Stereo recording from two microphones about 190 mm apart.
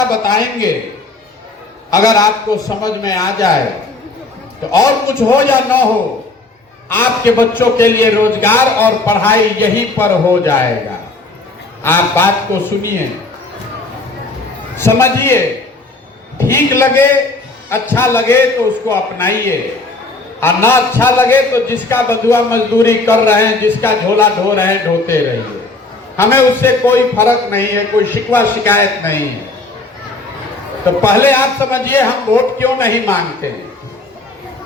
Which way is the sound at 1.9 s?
20° left (ahead or behind).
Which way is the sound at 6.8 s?
10° left (ahead or behind).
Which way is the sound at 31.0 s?
10° left (ahead or behind).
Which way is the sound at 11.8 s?
10° left (ahead or behind).